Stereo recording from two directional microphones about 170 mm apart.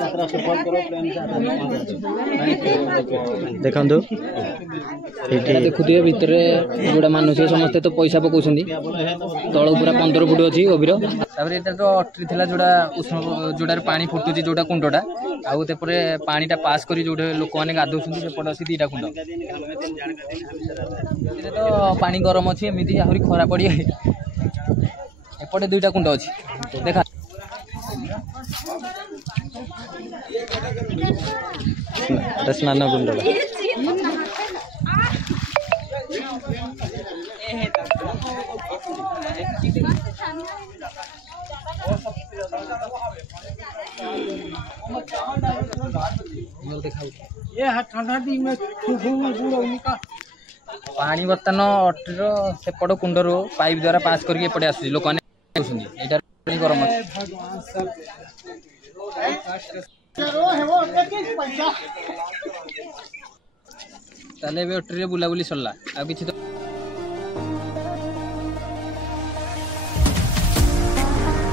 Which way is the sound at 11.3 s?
10° right (ahead or behind).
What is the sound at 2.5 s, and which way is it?
Speech, 80° left.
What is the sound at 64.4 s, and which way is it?
Speech, 5° right (ahead or behind).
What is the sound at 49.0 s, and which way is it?
Speech, 40° left (ahead or behind).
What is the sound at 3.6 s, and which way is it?
Speech, 5° right (ahead or behind).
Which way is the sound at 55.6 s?
30° right (ahead or behind).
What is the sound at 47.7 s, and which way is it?
Speech, 5° left (ahead or behind).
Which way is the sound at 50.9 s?
15° right (ahead or behind).